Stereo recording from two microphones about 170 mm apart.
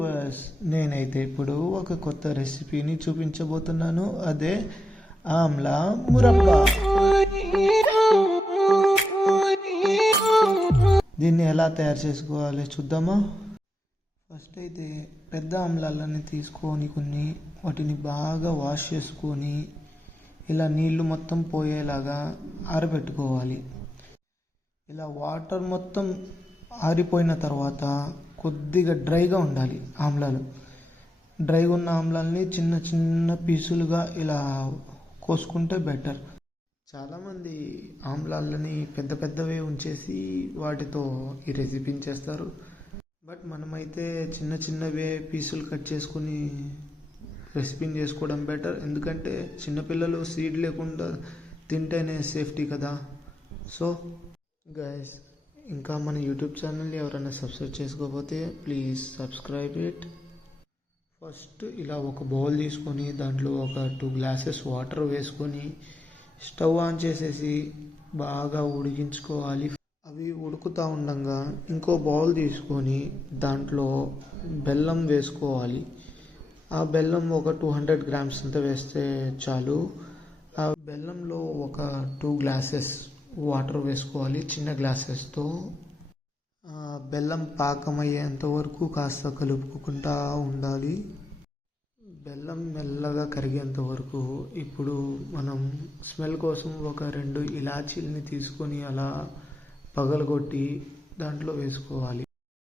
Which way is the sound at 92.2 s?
15° left (ahead or behind).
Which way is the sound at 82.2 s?
15° left (ahead or behind).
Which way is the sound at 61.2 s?
10° left (ahead or behind).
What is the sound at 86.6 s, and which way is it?
Speech, 25° left (ahead or behind).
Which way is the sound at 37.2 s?
10° left (ahead or behind).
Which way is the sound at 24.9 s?
15° left (ahead or behind).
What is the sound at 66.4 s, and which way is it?
A man's voice, 10° left (ahead or behind).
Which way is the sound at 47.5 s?
10° left (ahead or behind).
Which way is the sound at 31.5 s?
10° left (ahead or behind).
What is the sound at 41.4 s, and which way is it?
A man's voice, 10° left (ahead or behind).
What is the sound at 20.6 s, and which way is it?
Speech, 10° left (ahead or behind).